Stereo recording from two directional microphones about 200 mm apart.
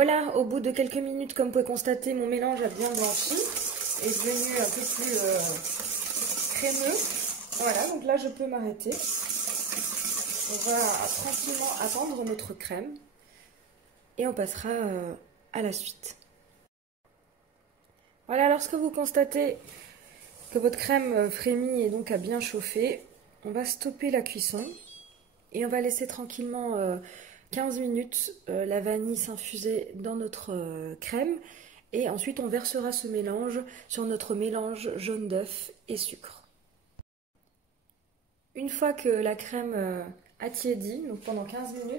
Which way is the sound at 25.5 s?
45° right (ahead or behind).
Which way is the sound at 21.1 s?
55° right (ahead or behind).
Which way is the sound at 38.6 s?
40° right (ahead or behind).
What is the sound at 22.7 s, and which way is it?
Speech, 55° right (ahead or behind).